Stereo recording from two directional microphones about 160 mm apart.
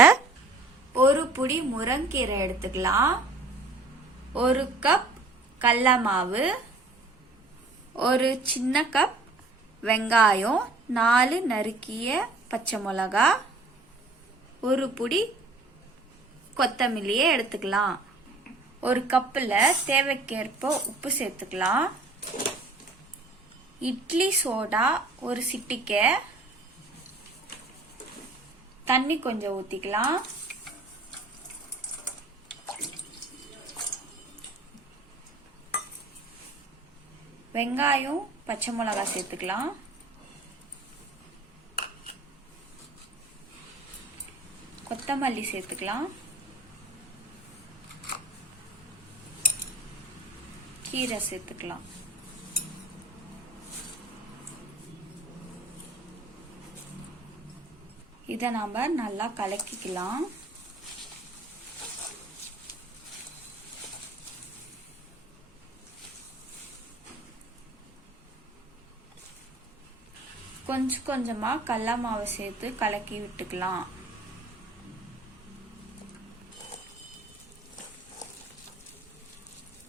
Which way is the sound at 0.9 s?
15° right (ahead or behind).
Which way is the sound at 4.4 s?
5° right (ahead or behind).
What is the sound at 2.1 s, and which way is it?
A woman's voice, 20° right (ahead or behind).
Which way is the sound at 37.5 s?
15° right (ahead or behind).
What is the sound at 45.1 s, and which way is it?
Speech, 15° right (ahead or behind).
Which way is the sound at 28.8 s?
15° right (ahead or behind).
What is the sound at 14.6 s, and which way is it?
Speech, centre (ahead or behind).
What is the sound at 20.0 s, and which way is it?
Speech, 10° right (ahead or behind).